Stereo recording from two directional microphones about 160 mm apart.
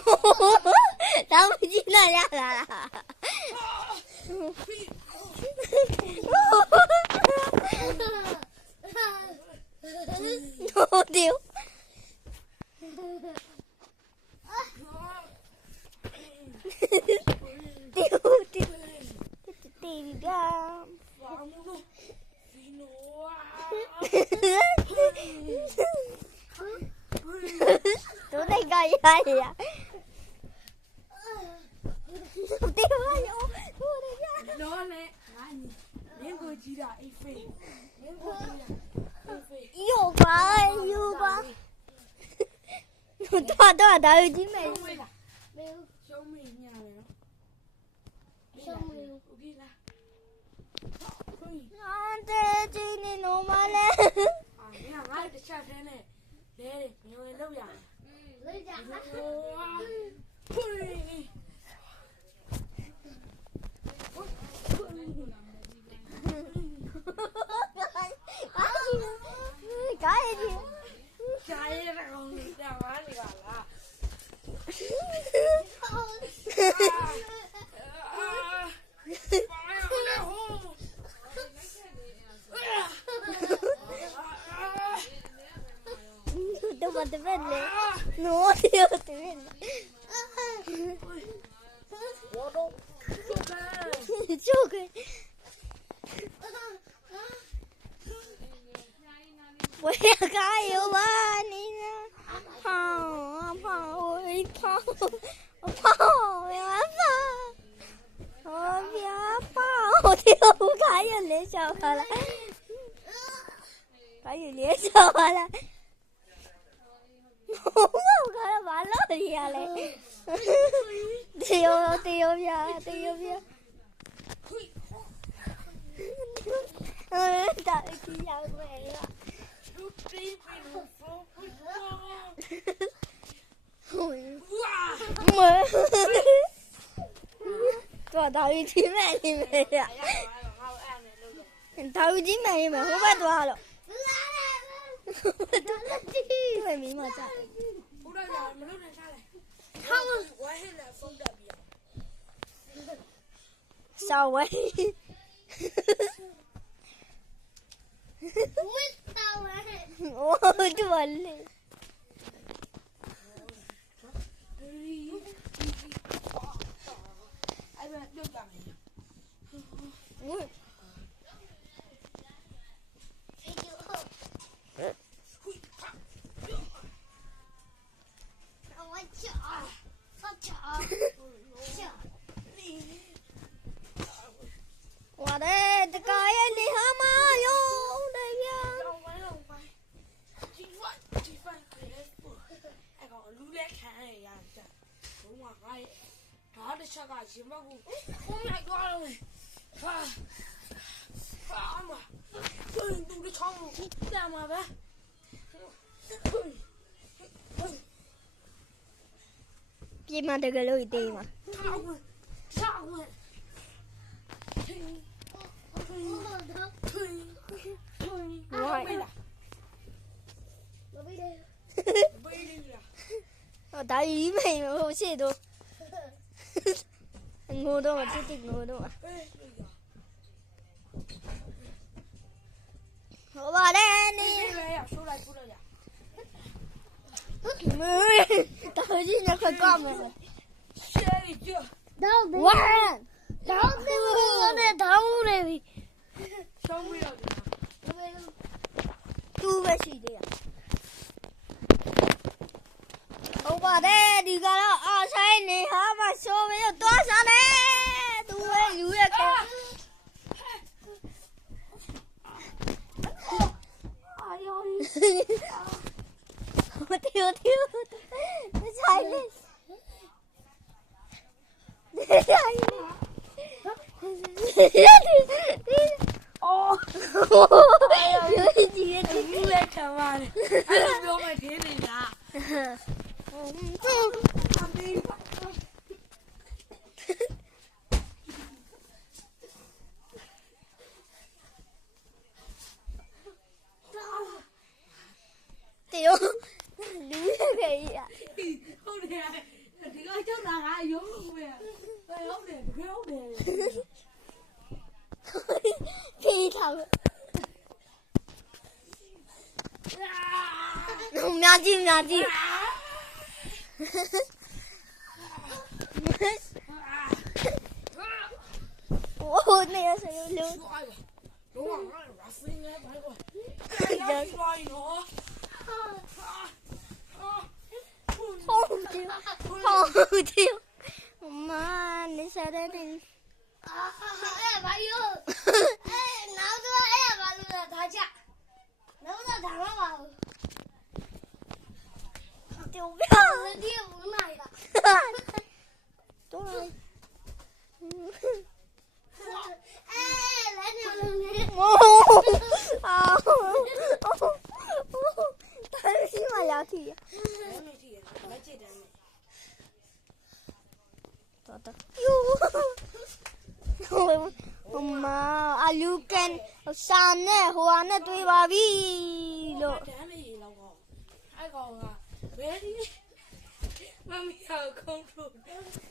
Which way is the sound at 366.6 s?
25° right (ahead or behind).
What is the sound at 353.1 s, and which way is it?
Wail, 25° right (ahead or behind).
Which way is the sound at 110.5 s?
30° right (ahead or behind).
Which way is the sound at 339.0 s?
10° left (ahead or behind).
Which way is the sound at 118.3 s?
10° right (ahead or behind).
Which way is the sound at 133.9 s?
20° right (ahead or behind).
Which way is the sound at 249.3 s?
Centre (ahead or behind).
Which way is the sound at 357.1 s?
75° left (ahead or behind).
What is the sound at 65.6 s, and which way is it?
Music, 15° right (ahead or behind).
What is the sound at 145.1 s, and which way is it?
Speech, 30° right (ahead or behind).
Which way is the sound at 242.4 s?
10° left (ahead or behind).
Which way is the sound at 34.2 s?
60° left (ahead or behind).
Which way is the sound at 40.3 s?
5° left (ahead or behind).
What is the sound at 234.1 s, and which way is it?
Female singing, 25° right (ahead or behind).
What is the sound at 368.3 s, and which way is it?
A child's voice, 5° right (ahead or behind).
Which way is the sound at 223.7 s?
5° left (ahead or behind).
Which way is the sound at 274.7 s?
65° right (ahead or behind).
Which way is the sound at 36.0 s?
30° left (ahead or behind).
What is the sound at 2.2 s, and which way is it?
A child's voice, centre (ahead or behind).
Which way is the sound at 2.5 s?
20° right (ahead or behind).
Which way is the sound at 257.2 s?
5° left (ahead or behind).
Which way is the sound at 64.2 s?
Centre (ahead or behind).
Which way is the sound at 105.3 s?
Centre (ahead or behind).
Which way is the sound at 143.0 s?
5° right (ahead or behind).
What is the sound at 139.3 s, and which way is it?
Speech, 25° right (ahead or behind).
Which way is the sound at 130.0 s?
25° right (ahead or behind).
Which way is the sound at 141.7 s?
20° right (ahead or behind).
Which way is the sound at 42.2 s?
30° right (ahead or behind).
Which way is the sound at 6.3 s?
25° left (ahead or behind).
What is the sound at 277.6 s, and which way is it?
A child's voice, 5° right (ahead or behind).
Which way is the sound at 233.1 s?
20° right (ahead or behind).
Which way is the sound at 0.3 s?
Centre (ahead or behind).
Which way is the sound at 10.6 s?
Centre (ahead or behind).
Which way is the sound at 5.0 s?
45° left (ahead or behind).